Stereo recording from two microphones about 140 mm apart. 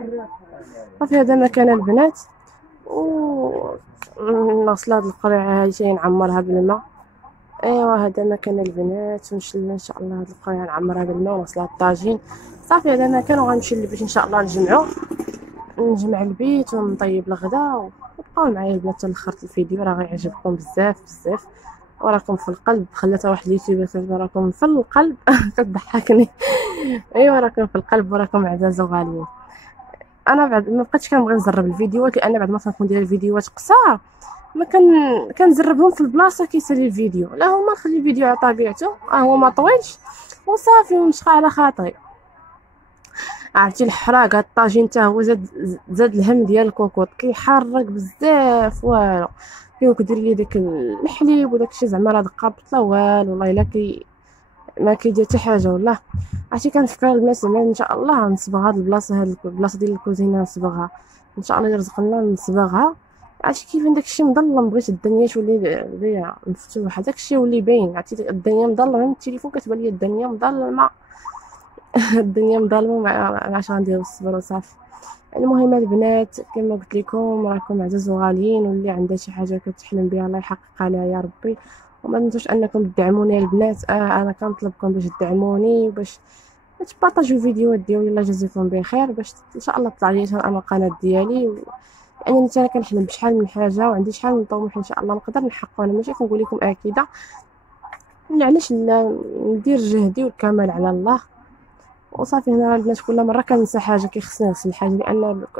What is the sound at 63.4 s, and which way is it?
Speech, 30° right (ahead or behind).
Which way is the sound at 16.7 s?
35° right (ahead or behind).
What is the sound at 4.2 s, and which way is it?
Speech, 15° right (ahead or behind).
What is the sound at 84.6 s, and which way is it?
A woman's voice, 25° right (ahead or behind).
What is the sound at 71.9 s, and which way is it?
Speech, 30° right (ahead or behind).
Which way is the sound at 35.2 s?
25° right (ahead or behind).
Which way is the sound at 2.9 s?
35° right (ahead or behind).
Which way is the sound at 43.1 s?
25° right (ahead or behind).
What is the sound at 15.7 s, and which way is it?
Speech, 35° right (ahead or behind).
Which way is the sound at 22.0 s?
30° right (ahead or behind).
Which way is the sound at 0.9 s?
20° right (ahead or behind).